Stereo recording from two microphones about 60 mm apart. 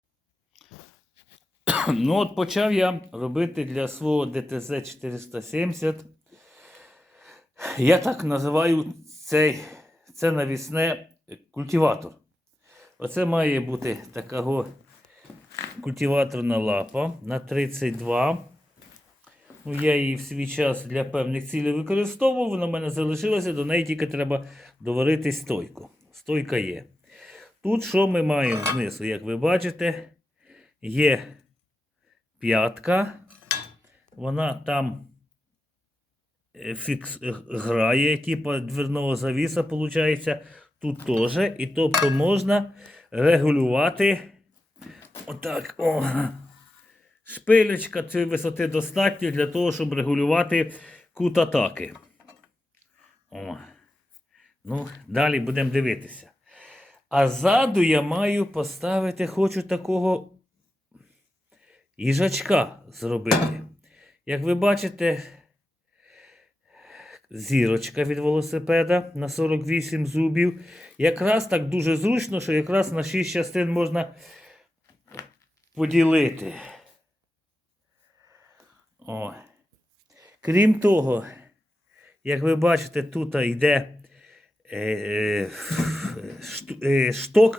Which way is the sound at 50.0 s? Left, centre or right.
Left.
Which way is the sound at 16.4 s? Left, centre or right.
Right.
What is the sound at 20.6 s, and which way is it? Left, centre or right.
Speech, right.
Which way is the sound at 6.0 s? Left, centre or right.
Right.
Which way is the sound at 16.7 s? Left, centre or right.
Right.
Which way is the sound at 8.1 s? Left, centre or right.
Right.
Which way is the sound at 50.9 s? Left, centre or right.
Left.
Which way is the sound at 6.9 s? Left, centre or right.
Centre.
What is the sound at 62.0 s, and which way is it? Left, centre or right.
Speech, centre.